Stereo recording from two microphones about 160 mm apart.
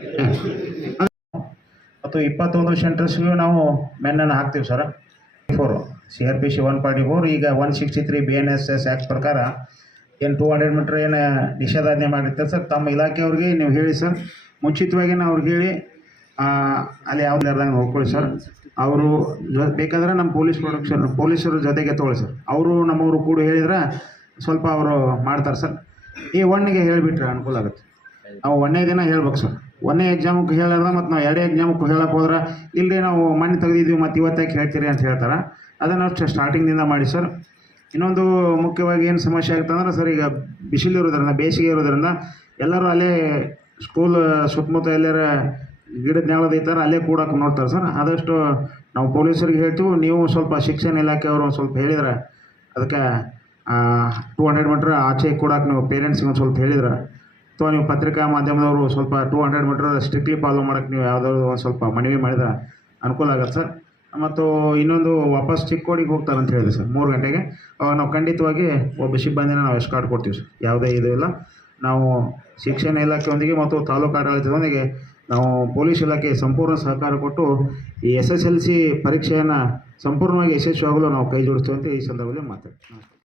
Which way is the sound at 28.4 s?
25° right (ahead or behind).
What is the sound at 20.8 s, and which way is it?
Speech, 20° right (ahead or behind).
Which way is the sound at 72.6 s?
25° right (ahead or behind).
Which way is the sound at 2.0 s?
25° right (ahead or behind).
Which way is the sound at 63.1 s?
30° right (ahead or behind).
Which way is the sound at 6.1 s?
25° right (ahead or behind).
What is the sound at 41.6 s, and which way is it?
A man's voice, 30° right (ahead or behind).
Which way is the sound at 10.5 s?
25° right (ahead or behind).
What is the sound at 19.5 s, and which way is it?
A man's voice, 25° right (ahead or behind).